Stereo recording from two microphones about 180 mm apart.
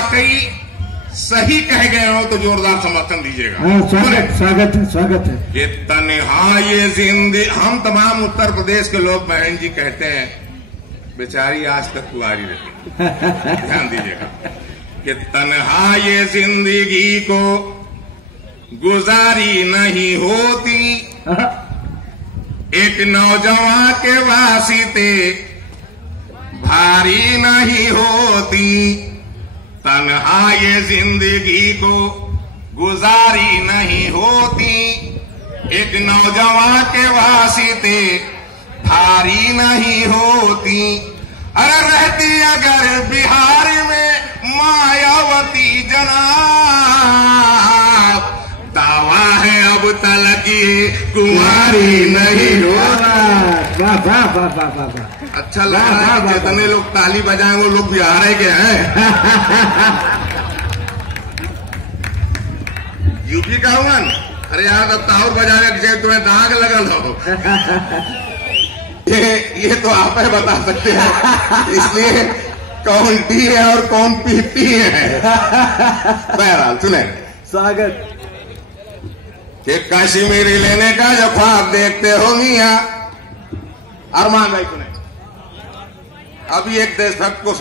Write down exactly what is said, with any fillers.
कई सही कह गए हो तो जोरदार समर्थन दीजिएगा। स्वागत स्वागत है स्वागत है। ये तन्हाई जिंदगी, हम तमाम उत्तर प्रदेश के लोग बहन जी कहते हैं बेचारी आज तक कुंवारी रही। ध्यान दीजिएगा कि तन्हाई जिंदगी को गुजारी नहीं होती, एक नौजवान के वास्ते भारी नहीं होती। तन्हाई जिंदगी को गुजारी नहीं होती, एक नौजवान के वास्ते भारी नहीं होती। अरे रहती अगर बिहार में मायावती जनाब, दावा है अब तक ये कुंवारी नहीं होता। वाह वाह वाह वाह वाह। अच्छा लग रहा है जितने लोग ताली बजाएं वो लोग बिहार के हैं। यूपी का हुआ न? अरे यार तब ताउर बजाने के तुम्हें दाग लगल हो। ये ये तो आप ही बता सकते हैं, इसलिए कौन टी है और कौन पी पी है। बहरहाल सुने स्वागत कि कश्मीरी लेने का जो ख्वाब देखते हो मियां। अरमान भाई सुने, अभी एक देशभक्त को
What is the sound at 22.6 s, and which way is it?
A man's voice, 55° left (ahead or behind).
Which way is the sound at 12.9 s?
55° left (ahead or behind).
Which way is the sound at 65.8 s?
55° left (ahead or behind).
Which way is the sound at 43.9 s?
55° left (ahead or behind).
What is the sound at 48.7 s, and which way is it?
Mantra, 55° left (ahead or behind).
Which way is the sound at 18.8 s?
50° left (ahead or behind).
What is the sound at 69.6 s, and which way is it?
A man's voice, 55° left (ahead or behind).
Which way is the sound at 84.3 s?
60° left (ahead or behind).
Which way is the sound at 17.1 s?
55° left (ahead or behind).